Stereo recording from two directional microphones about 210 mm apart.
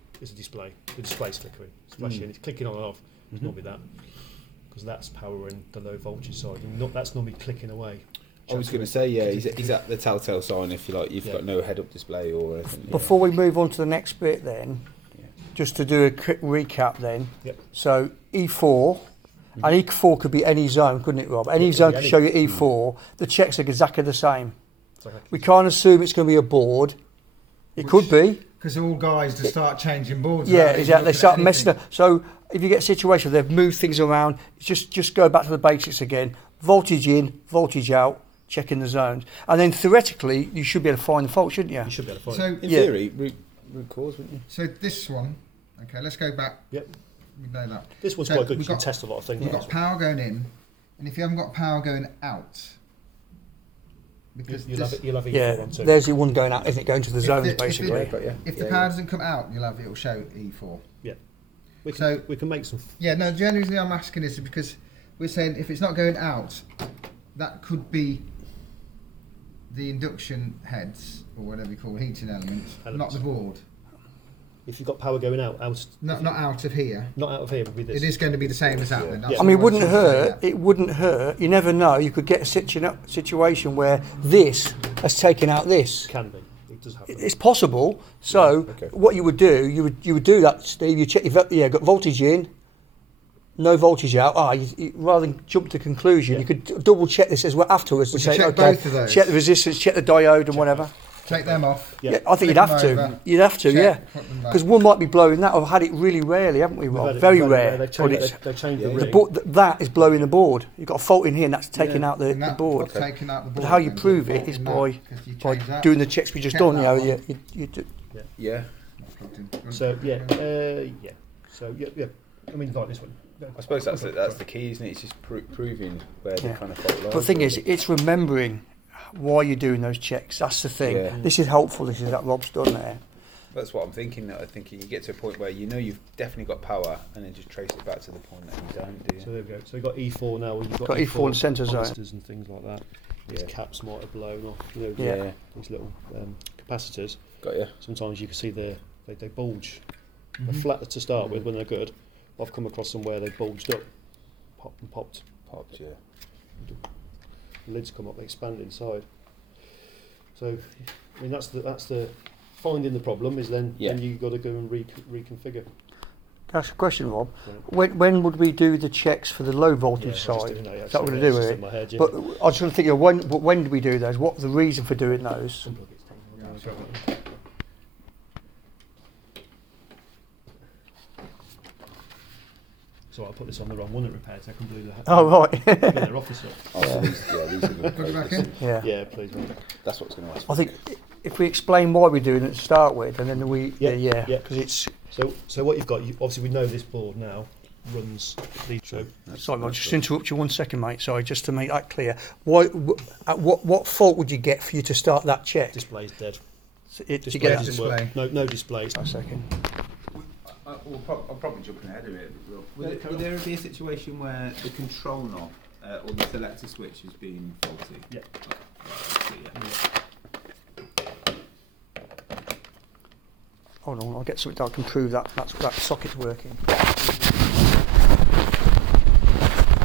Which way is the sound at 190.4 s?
10° right (ahead or behind).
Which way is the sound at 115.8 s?
Centre (ahead or behind).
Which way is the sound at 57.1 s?
10° right (ahead or behind).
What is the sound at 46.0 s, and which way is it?
Speech, 50° right (ahead or behind).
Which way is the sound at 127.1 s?
5° right (ahead or behind).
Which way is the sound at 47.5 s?
50° right (ahead or behind).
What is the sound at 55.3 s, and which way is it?
Speech, 10° right (ahead or behind).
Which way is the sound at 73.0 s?
45° right (ahead or behind).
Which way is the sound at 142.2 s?
25° right (ahead or behind).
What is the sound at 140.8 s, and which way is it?
Speech, 5° left (ahead or behind).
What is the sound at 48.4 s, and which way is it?
Speech, 35° right (ahead or behind).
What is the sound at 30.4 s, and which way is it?
A man's voice, 10° right (ahead or behind).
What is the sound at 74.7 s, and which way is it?
Speech, 30° right (ahead or behind).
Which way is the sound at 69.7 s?
50° right (ahead or behind).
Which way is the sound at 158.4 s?
25° right (ahead or behind).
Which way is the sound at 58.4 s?
50° right (ahead or behind).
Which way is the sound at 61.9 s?
50° right (ahead or behind).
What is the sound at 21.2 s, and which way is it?
Speech, 10° right (ahead or behind).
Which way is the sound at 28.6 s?
40° right (ahead or behind).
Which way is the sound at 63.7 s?
45° right (ahead or behind).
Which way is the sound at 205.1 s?
10° right (ahead or behind).